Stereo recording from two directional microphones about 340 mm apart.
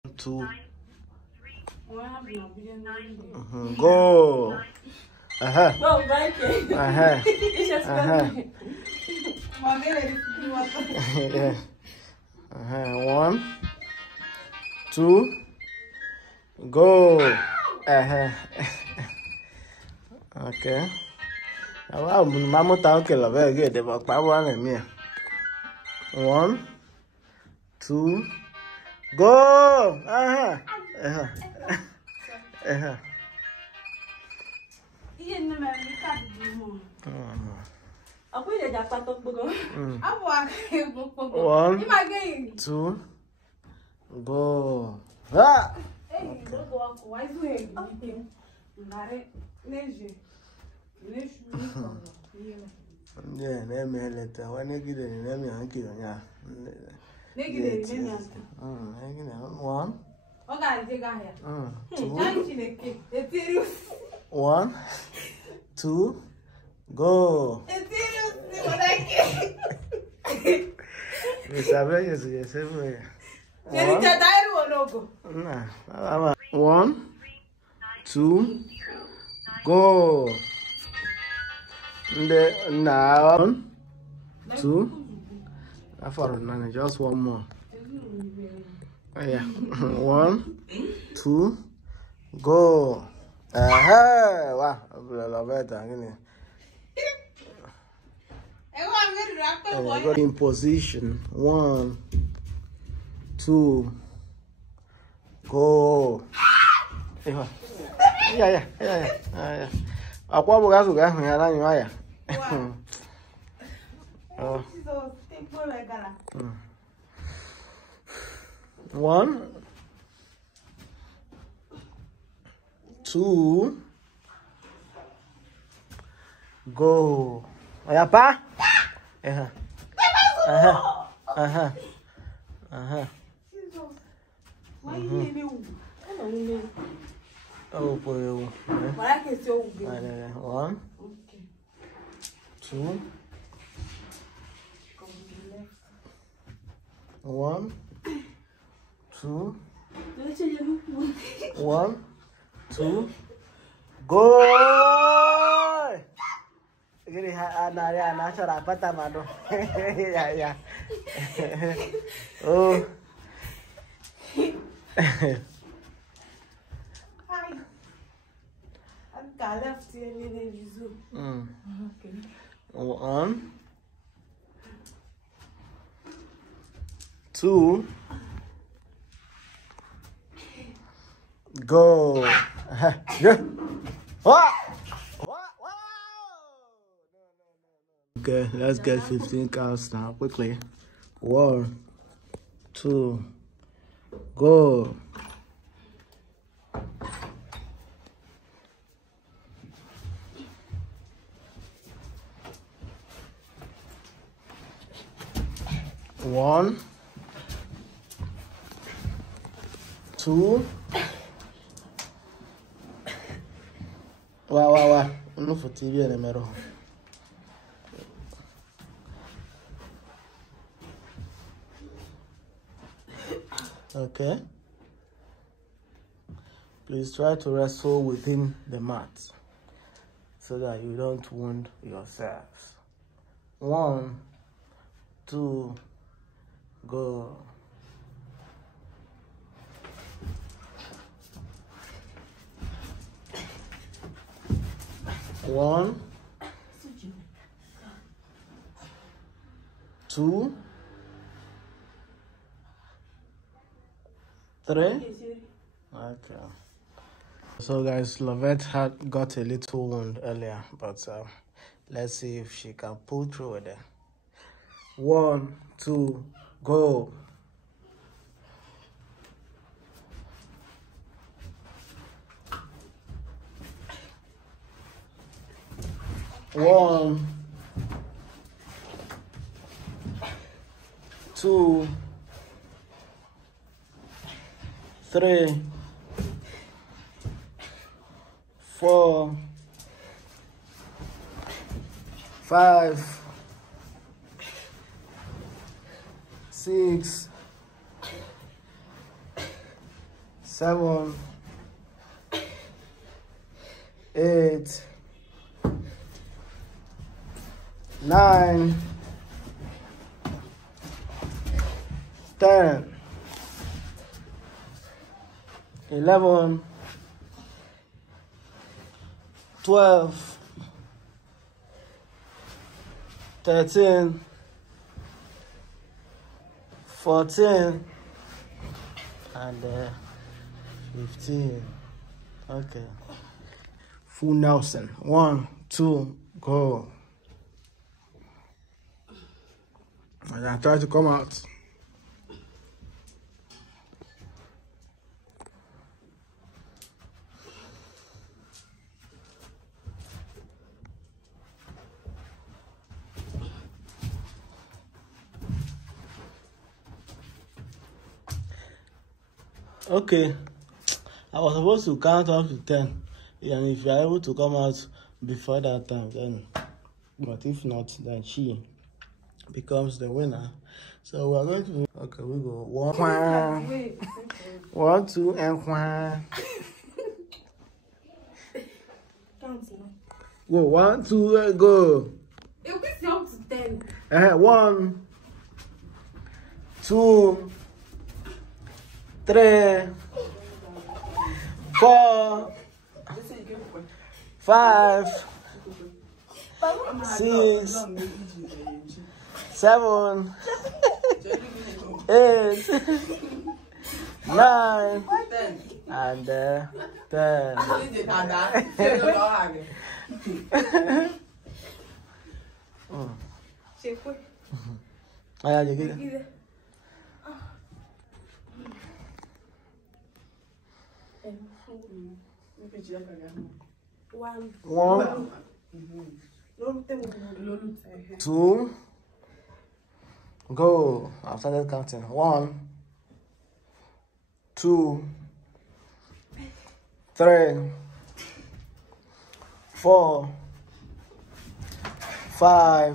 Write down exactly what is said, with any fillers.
Two. Uh-huh. Go. Aha. Well, like it. Aha. Aha. Yeah. Uh-huh. One. Two. Go. Uh-huh. Okay. Wow, Mama talking very good. They were power and me. One. Two. Go! Uh-huh. Uh-huh. Uh-huh. One, two, go. Ah! Yeah, name me later. When I get it, name me uncle. Yeah. Negative. One. Two. One. Two. Go. One. Two. Go. Now. One. Two. I found none, just one more. Oh, yeah. One, two, go. Aha! Wow, I love it. I got in position. One, two, go. Yeah, yeah, yeah, yeah. I quite will go. Yeah, oh. One, two, go. Olha pá. Uh-huh. Uh-huh. Uh-huh. Uh-huh. Oh, boy. One, two. One, two, one, two, go! Gini anak dia anak cara apa tamado? Ya ya. Oh. One. Two, go. Yeah. What? What? Wow. Okay, let's get fifteen counts now quickly. One, two, go. One. Two. Wow, wow, wow. No for T V in the middle. Okay. Please try to wrestle within the mat so that you don't wound yourselves. One, two, go. One, two, three. Okay. So guys, Lovette had got a little wound earlier, but uh, let's see if she can pull through with it. One, two, go. One, two, three, four, five, six, seven, eight, nine, ten, eleven, twelve, thirteen, fourteen, and uh, fifteen. Okay. Full Nelson. One, two, go. And I try to come out. Okay, I was supposed to count up to ten, and if you are able to come out before that time, then, but if not, then she becomes the winner. So we are going to, okay, we go one, one, two, and one. Go one, two, and go. It will be up to ten. Uh, one, two, three, four, five, six, seven, eight, nine, and uh, ten. Oh. Ayo, jadi. One, One. two, go. I've started counting. One, two, three, four, five.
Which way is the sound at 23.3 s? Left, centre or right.
Centre.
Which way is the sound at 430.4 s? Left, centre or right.
Centre.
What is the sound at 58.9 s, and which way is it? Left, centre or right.
Speech, centre.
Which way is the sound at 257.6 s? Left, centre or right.
Centre.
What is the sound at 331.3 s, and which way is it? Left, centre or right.
Speech, centre.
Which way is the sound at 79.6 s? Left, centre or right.
Centre.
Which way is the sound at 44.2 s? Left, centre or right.
Left.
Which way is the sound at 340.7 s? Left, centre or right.
Right.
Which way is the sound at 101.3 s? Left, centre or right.
Right.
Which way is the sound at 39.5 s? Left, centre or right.
Centre.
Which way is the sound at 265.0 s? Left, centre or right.
Centre.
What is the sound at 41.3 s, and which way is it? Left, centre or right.
A woman's voice, centre.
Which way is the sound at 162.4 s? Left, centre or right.
Centre.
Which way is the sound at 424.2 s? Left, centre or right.
Centre.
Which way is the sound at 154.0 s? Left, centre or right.
Centre.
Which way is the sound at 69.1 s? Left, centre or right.
Centre.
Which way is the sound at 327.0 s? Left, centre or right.
Centre.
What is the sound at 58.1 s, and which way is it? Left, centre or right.
A woman's voice, centre.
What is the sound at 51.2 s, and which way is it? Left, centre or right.
Speech, centre.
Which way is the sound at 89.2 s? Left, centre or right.
Centre.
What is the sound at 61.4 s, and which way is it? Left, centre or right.
Speech, centre.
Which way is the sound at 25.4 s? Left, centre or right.
Centre.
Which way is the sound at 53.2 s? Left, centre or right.
Centre.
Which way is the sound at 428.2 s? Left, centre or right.
Centre.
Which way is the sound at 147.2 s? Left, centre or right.
Centre.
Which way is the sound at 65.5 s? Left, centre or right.
Centre.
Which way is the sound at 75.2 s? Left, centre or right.
Centre.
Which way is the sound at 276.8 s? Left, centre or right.
Centre.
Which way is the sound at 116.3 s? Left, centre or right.
Left.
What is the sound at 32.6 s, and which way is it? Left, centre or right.
Speech, right.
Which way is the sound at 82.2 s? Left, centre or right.
Centre.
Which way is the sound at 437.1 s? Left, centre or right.
Centre.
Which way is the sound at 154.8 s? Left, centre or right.
Centre.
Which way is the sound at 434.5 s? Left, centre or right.
Centre.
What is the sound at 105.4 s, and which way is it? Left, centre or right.
Speech, centre.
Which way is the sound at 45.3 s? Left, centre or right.
Centre.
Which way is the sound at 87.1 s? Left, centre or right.
Right.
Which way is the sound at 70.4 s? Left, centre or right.
Centre.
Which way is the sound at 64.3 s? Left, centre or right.
Centre.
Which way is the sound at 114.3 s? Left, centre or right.
Centre.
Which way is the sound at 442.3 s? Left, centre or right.
Centre.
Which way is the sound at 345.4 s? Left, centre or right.
Left.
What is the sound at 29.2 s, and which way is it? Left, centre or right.
Speech, centre.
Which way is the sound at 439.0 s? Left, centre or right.
Centre.